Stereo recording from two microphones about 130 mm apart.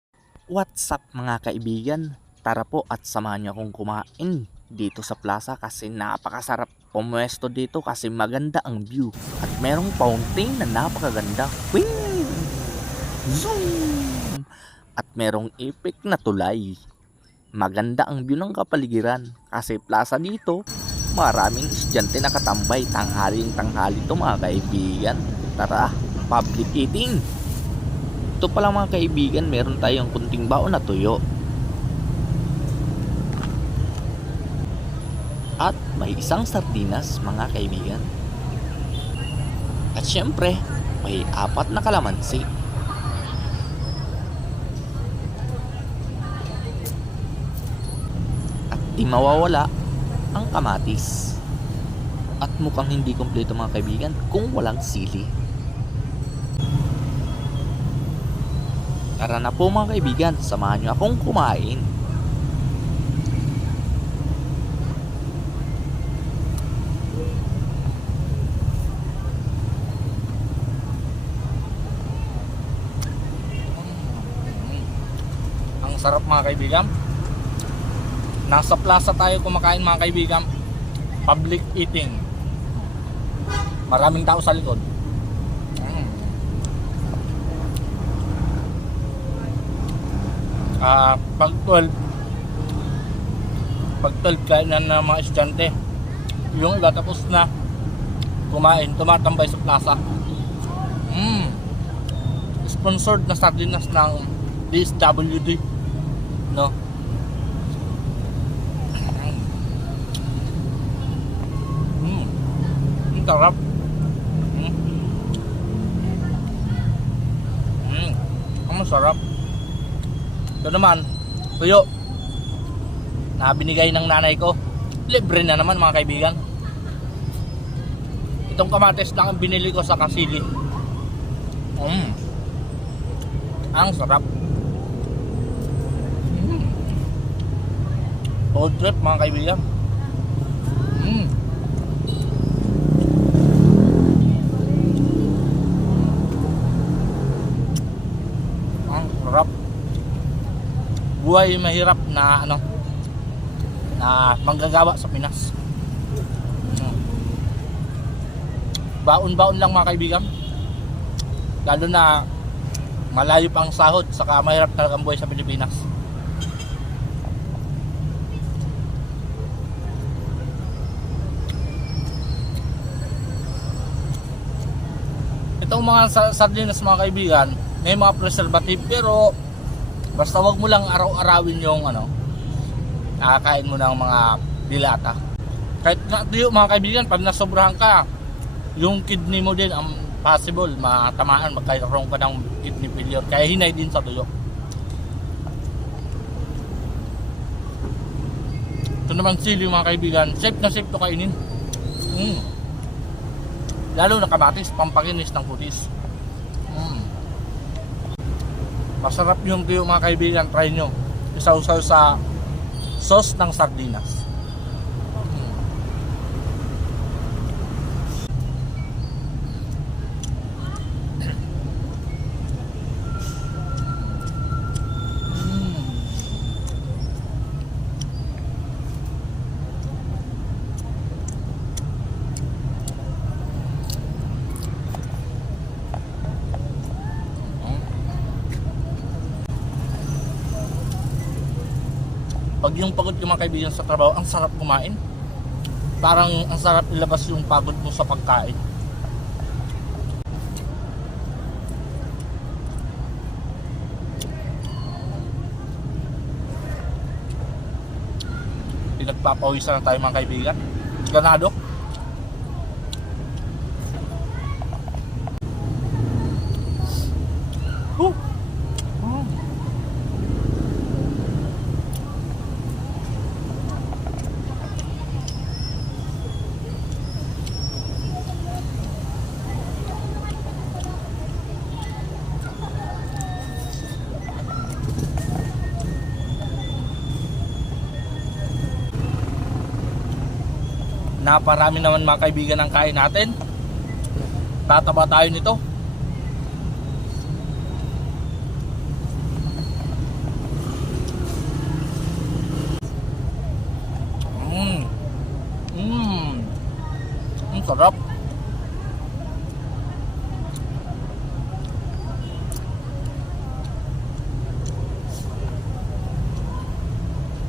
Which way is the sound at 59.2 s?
Centre (ahead or behind).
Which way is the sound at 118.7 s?
45° right (ahead or behind).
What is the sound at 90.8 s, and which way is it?
Speech, 40° right (ahead or behind).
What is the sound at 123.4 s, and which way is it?
Speech, 40° right (ahead or behind).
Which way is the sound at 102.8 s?
35° right (ahead or behind).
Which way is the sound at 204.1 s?
35° right (ahead or behind).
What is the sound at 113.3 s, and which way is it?
Speech, 40° right (ahead or behind).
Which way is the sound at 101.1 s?
40° right (ahead or behind).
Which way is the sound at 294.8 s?
35° right (ahead or behind).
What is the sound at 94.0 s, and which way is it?
Speech, 40° right (ahead or behind).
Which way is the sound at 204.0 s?
35° right (ahead or behind).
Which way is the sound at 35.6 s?
Centre (ahead or behind).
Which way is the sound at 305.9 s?
35° right (ahead or behind).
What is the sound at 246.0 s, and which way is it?
Speech, 35° right (ahead or behind).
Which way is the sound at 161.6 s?
40° right (ahead or behind).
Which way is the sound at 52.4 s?
Centre (ahead or behind).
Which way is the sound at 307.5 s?
40° right (ahead or behind).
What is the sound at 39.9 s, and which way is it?
Speech, centre (ahead or behind).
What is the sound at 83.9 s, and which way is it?
Speech, 40° right (ahead or behind).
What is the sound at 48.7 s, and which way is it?
Speech, centre (ahead or behind).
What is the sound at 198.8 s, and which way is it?
Speech, 35° right (ahead or behind).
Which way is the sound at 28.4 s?
Centre (ahead or behind).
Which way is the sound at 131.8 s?
45° right (ahead or behind).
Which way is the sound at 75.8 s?
45° right (ahead or behind).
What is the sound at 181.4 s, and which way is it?
A man's voice, 35° right (ahead or behind).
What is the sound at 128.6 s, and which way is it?
Speech, 40° right (ahead or behind).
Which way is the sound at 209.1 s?
35° right (ahead or behind).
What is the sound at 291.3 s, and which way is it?
A man's voice, 35° right (ahead or behind).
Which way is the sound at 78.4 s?
40° right (ahead or behind).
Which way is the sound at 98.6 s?
40° right (ahead or behind).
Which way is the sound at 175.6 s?
35° right (ahead or behind).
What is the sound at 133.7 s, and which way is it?
Speech, 40° right (ahead or behind).